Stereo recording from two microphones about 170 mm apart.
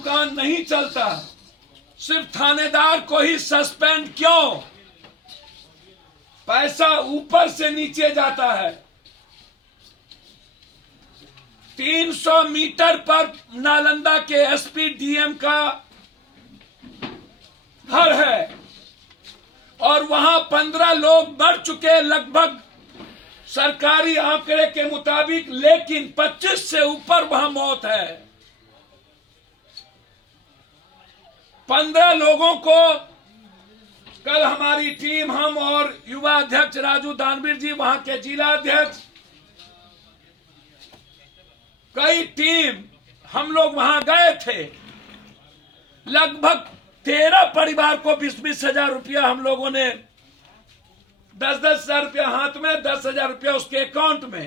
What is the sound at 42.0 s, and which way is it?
A man's voice, 15° right (ahead or behind).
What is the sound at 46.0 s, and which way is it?
A man's voice, 20° right (ahead or behind).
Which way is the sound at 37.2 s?
15° right (ahead or behind).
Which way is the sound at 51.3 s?
20° right (ahead or behind).